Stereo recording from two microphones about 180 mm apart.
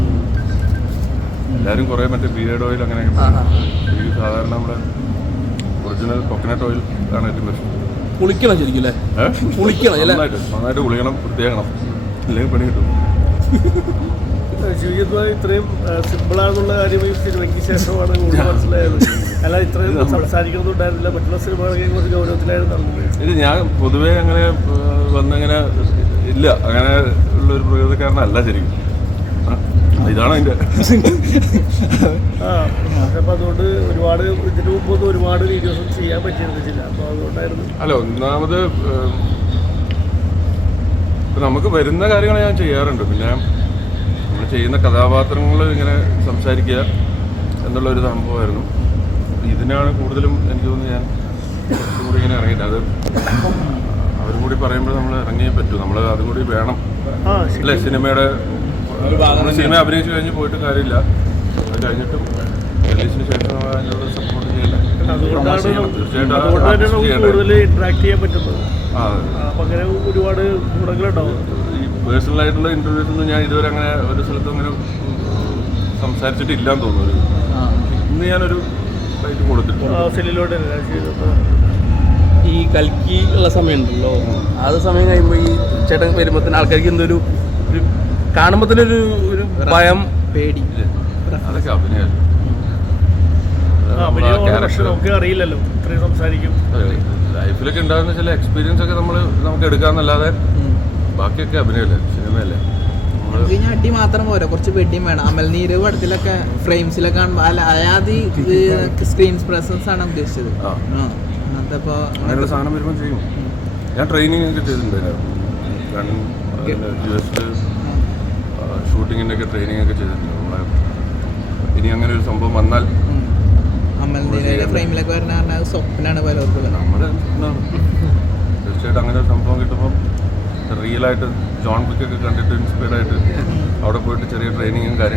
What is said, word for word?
എല്ലാവരും കുറേ മറ്റേ ബിയർഡ് ഓയിൽ അങ്ങനെയൊക്കെ. എനിക്ക് സാധാരണ നമ്മുടെ ഒറിജിനൽ കൊക്കനട്ട് ഓയിൽ ആണ് ഏറ്റവും ബെസ്റ്റ്. കുളിക്കണം ശരിക്കും അല്ലേ? കുളിക്കണം നന്നായിട്ട് നന്നായിട്ട് കുളിക്കണം, വൃത്തിയാക്കണം, ഇല്ലെങ്കിൽ പണി കിട്ടും. ഇത്രയും സിമ്പിളാണെന്നുള്ള കാര്യം ഈ സിനിമയ്ക്ക് ശേഷമാണ് മനസ്സിലായത്. അല്ല ഇത്രയും സംസാരിക്കുന്നതുണ്ടായിരുന്നില്ല. മറ്റുള്ള സിനിമകളൊക്കെ കുറച്ച് ഗൗരവത്തിലായിരുന്നു നടന്നത്. ഇത് ഞാൻ പൊതുവേ അങ്ങനെ വന്നങ്ങനെ ഇല്ല, അങ്ങനെ ഉള്ളൊരു പ്രകൃതിക്കാരനല്ല ശരിക്കും. ഇതാണ് അതിൻ്റെ. ആ അപ്പോൾ അതുകൊണ്ട് ഒരുപാട് ഇതിന് മുമ്പൊന്നും ഒരുപാട് വീഡിയോസും ചെയ്യാൻ പറ്റിയിരുന്നില്ല. അപ്പോൾ അതുകൊണ്ടായിരുന്നു. അല്ല ഒന്നാമത് ഇപ്പം നമുക്ക് വരുന്ന കാര്യങ്ങൾ ഞാൻ ചെയ്യാറുണ്ട്. പിന്നെ നമ്മൾ ചെയ്യുന്ന കഥാപാത്രങ്ങൾ ഇങ്ങനെ സംസാരിക്കുക എന്നുള്ളൊരു സംഭവമായിരുന്നു. ഇതിനാണ് കൂടുതലും എനിക്ക് തോന്നുന്നു ഞാൻ കുറച്ചും കൂടി ഇങ്ങനെ ഇറങ്ങിയിട്ട് അത് അവരും കൂടി പറയുമ്പോൾ നമ്മൾ ഇറങ്ങിയേ പറ്റൂ. നമ്മൾ അതും കൂടി വേണം അല്ലേ? സിനിമയുടെ നമ്മൾ സിനിമ അഭിനയിച്ച് കഴിഞ്ഞ് പോയിട്ട് കാര്യമില്ല. അത് കഴിഞ്ഞിട്ടും റിലീസിന് ശേഷം നമ്മൾ അതിനോട് സപ്പോർട്ട് ചെയ്യില്ല. ഈ പേഴ്സണലായിട്ടുള്ള ഇൻ്റർവ്യൂസൊന്നും ഞാൻ ഇതുവരെ അങ്ങനെ ഒരു സ്ഥലത്തും അങ്ങനെ സംസാരിച്ചിട്ടില്ലാന്ന് തോന്നുന്നു. ഇന്ന് ഞാനൊരു ഫ്ലൈറ്റ് കൊടുത്തിട്ടുണ്ട്. ഈ കൽക്കി ഉള്ള സമയമുണ്ടല്ലോ, അത് സമയം കഴിയുമ്പോൾ ഈ ചേട്ടൻ വരുമ്പോൾ തന്നെ ആൾക്കാർക്ക് എന്തൊരു കാണുമ്പോൾ തന്നെ ഒരു ഒരു ഭയം, പേടി, അതൊക്കെ അഭിനയം. അറിയില്ലല്ലോ ഇത്രയും സംസാരിക്കും. ലൈഫിലൊക്കെ ഉണ്ടാകുന്ന ചില എക്സ്പീരിയൻസ് ഒക്കെ നമ്മൾ നമുക്ക് എടുക്കാന്നല്ലാതെ ബാക്കിയൊക്കെ അഭിനയമല്ലേ, സിനിമയല്ലേ. അടി മാത്രം പോരാ, കുറച്ച് വെടിയും വേണം. അമൽനീര് പടത്തിലൊക്കെ ഫ്രെയിംസിലൊക്കെ കാണുമ്പോൾ അല്ല അതായത് സ്ക്രീൻ പ്രസൻസ് ആണ് ഉദ്ദേശിച്ചത്. അങ്ങനത്തെ ഇപ്പോൾ അങ്ങനെയുള്ള സാധനം വരുമ്പോൾ ചെയ്യും. ഞാൻ ട്രെയിനിങ് ഒക്കെ ചെയ്തിട്ടുണ്ടായിരുന്നു. യു എസിൽ ഷൂട്ടിങ്ങിൻ്റെ ഒക്കെ ട്രെയിനിങ് ഒക്കെ ചെയ്തിട്ടുണ്ട്. നമ്മളെ ഇനി അങ്ങനെ ഒരു സംഭവം വന്നാൽ ഫ്രെയിമിലൊക്കെ വരുന്ന സ്വപ്നാണ് പലർക്കും. നമ്മുടെ തീർച്ചയായിട്ടും അങ്ങനെ ഒരു സംഭവം കിട്ടുമ്പം റിയലായിട്ട് ജോൺ വിക്കൊക്കെ കണ്ടിട്ട് ഇൻസ്പയർഡ് ആയിട്ട് അവിടെ പോയിട്ട് ചെറിയ ട്രെയിനിങ്ങും കാര്യങ്ങളും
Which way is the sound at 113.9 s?
15° left (ahead or behind).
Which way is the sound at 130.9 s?
5° left (ahead or behind).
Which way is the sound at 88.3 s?
10° right (ahead or behind).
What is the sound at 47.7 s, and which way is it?
A man's voice, 5° left (ahead or behind).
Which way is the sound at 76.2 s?
5° left (ahead or behind).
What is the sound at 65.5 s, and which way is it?
A man's voice, 5° left (ahead or behind).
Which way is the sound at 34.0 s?
20° left (ahead or behind).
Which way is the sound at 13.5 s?
35° right (ahead or behind).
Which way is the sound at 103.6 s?
40° left (ahead or behind).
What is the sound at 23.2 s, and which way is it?
Speech, 10° left (ahead or behind).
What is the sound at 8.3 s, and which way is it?
Speech, 20° right (ahead or behind).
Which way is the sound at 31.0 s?
40° left (ahead or behind).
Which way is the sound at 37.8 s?
5° left (ahead or behind).